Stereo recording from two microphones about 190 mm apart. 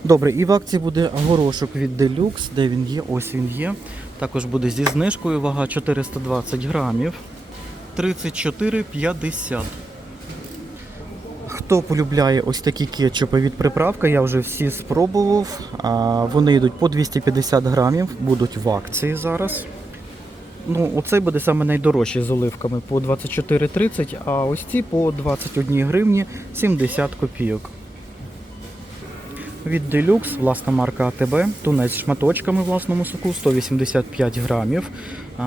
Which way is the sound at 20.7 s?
15° right (ahead or behind).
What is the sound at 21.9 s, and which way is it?
Speech, 5° left (ahead or behind).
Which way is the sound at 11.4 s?
15° right (ahead or behind).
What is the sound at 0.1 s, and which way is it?
Speech, 15° right (ahead or behind).